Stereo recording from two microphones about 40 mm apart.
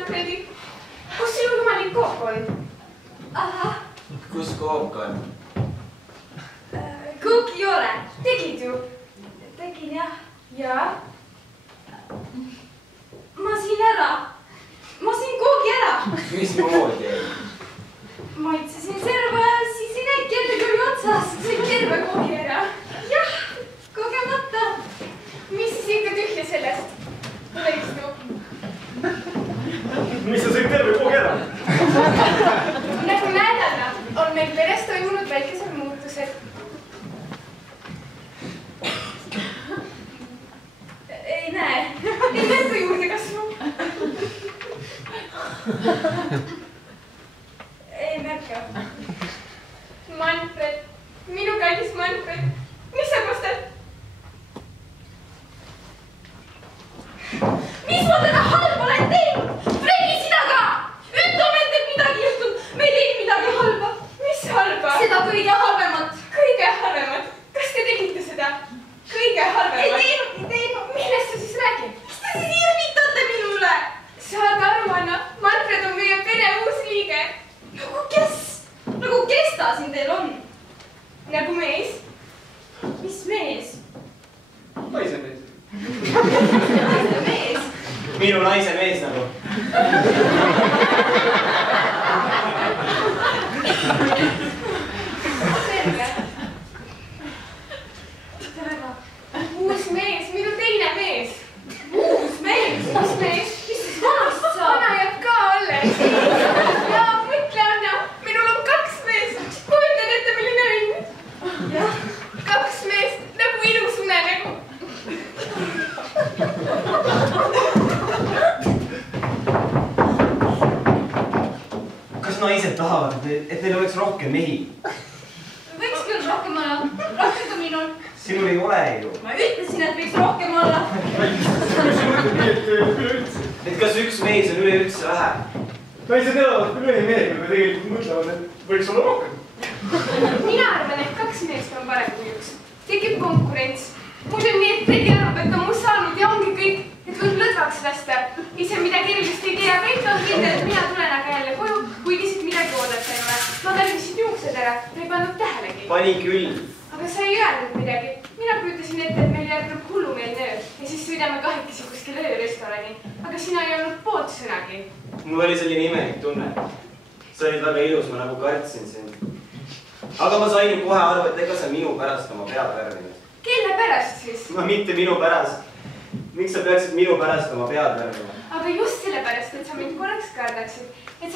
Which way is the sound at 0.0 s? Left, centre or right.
Centre.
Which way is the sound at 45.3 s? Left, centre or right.
Centre.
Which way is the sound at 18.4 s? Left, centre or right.
Centre.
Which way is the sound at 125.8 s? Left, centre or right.
Centre.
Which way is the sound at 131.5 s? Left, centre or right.
Centre.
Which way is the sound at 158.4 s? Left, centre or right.
Centre.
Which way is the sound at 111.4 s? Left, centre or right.
Centre.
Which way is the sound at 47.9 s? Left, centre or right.
Centre.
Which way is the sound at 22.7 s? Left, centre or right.
Centre.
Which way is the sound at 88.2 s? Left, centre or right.
Centre.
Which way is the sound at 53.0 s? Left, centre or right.
Centre.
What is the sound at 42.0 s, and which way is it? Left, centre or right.
Chuckle, centre.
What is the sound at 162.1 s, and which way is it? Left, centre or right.
A man's voice, centre.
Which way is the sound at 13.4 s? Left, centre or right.
Centre.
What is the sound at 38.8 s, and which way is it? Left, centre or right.
Cough, centre.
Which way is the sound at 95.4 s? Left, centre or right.
Centre.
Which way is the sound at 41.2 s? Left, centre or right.
Centre.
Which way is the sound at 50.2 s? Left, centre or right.
Centre.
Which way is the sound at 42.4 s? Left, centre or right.
Centre.